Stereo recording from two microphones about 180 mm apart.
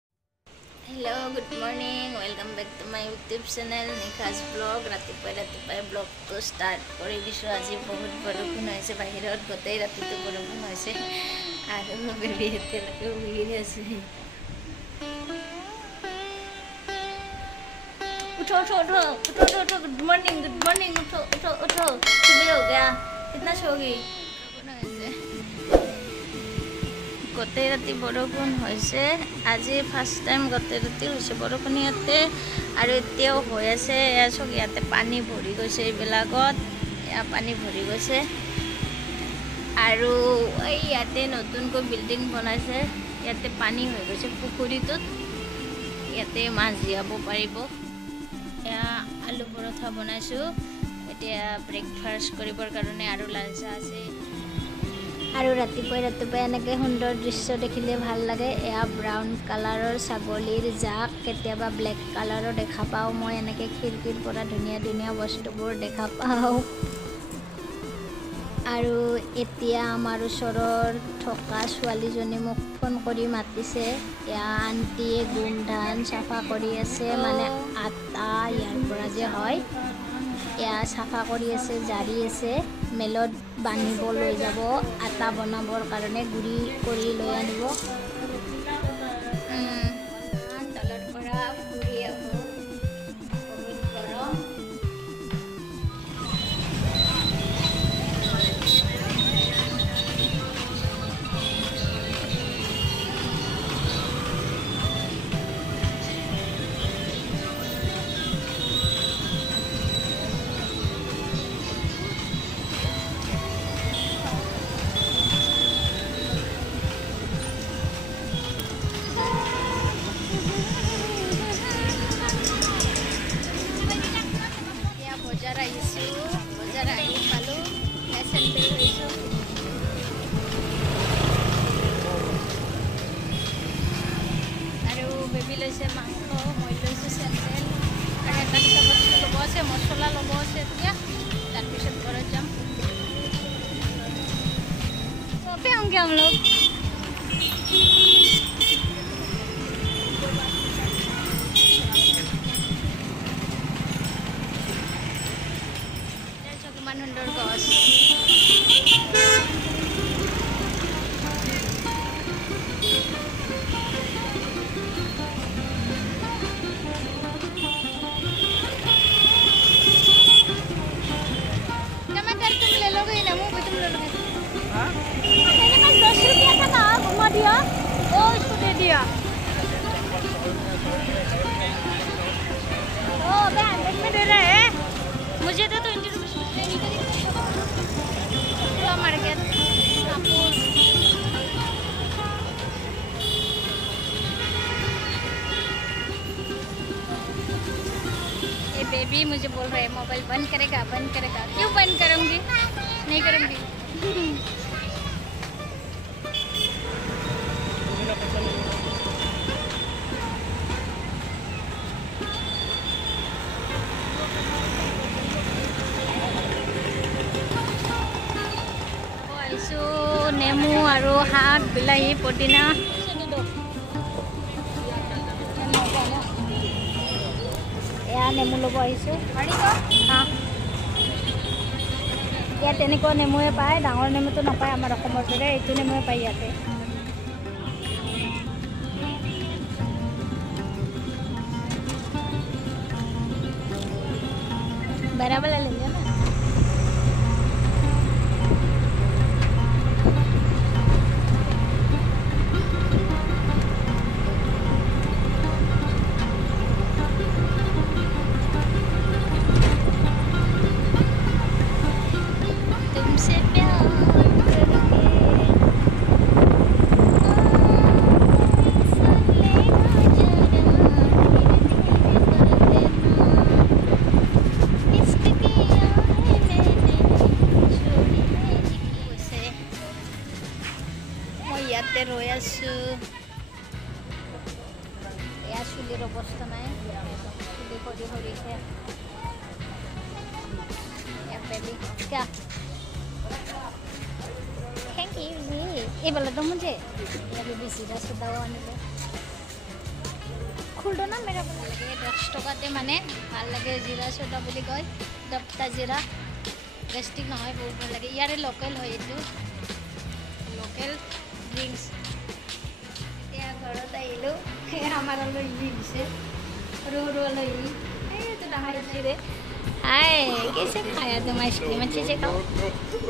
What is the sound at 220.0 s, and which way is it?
Vehicle, 10° left (ahead or behind).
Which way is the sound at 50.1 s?
5° right (ahead or behind).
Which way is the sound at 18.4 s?
25° right (ahead or behind).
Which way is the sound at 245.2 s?
10° right (ahead or behind).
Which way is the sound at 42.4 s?
5° left (ahead or behind).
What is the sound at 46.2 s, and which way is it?
Speech, 5° left (ahead or behind).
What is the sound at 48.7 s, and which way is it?
Speech, 10° right (ahead or behind).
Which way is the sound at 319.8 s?
5° left (ahead or behind).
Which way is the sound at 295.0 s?
Centre (ahead or behind).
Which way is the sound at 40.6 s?
Centre (ahead or behind).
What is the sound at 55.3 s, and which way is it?
Speech, centre (ahead or behind).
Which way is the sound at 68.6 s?
Centre (ahead or behind).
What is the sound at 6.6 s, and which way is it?
Speech, 5° left (ahead or behind).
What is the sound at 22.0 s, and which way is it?
Speech, centre (ahead or behind).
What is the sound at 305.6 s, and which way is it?
A woman's voice, centre (ahead or behind).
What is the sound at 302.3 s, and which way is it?
A woman's voice, centre (ahead or behind).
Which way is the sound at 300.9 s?
15° left (ahead or behind).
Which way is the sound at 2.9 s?
Centre (ahead or behind).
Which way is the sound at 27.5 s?
10° left (ahead or behind).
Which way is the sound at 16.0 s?
Centre (ahead or behind).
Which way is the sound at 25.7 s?
Centre (ahead or behind).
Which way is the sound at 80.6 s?
Centre (ahead or behind).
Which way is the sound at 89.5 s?
5° left (ahead or behind).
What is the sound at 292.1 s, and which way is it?
Speech, 5° left (ahead or behind).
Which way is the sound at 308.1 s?
5° right (ahead or behind).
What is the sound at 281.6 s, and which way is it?
Speech, 5° right (ahead or behind).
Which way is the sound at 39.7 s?
10° left (ahead or behind).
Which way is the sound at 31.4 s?
30° left (ahead or behind).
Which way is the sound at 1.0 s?
Centre (ahead or behind).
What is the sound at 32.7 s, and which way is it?
Speech, 15° left (ahead or behind).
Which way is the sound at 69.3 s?
Centre (ahead or behind).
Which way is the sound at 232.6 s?
15° left (ahead or behind).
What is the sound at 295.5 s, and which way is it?
Speech, 10° right (ahead or behind).